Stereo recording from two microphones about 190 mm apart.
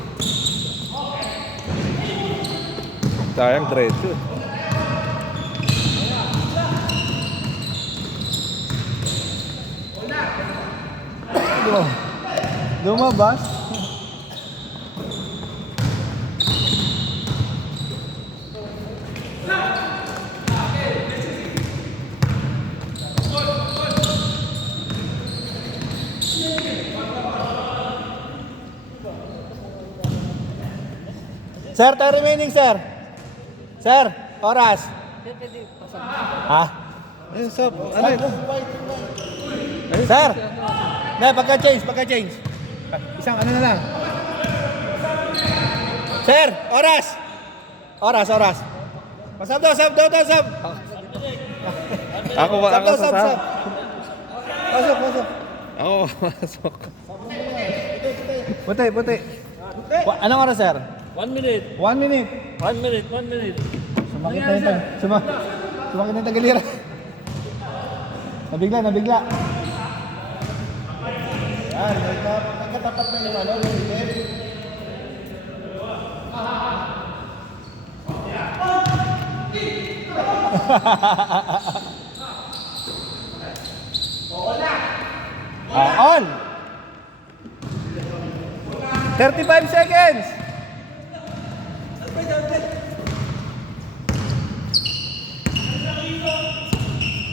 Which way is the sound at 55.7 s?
45° left (ahead or behind).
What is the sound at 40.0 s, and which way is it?
Speech, 20° right (ahead or behind).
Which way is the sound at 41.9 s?
45° right (ahead or behind).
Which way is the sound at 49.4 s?
45° right (ahead or behind).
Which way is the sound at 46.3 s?
50° right (ahead or behind).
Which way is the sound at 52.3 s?
Centre (ahead or behind).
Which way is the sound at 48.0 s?
30° right (ahead or behind).